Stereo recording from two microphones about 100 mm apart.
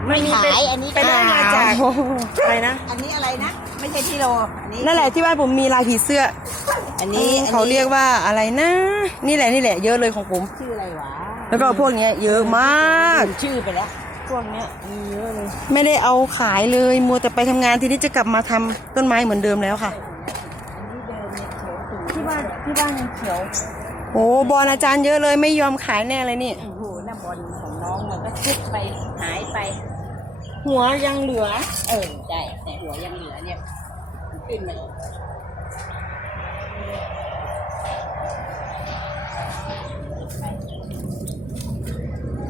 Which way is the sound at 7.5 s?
Centre (ahead or behind).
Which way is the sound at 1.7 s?
Centre (ahead or behind).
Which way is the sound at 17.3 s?
5° left (ahead or behind).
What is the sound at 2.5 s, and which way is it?
Speech, 25° left (ahead or behind).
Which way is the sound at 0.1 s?
50° left (ahead or behind).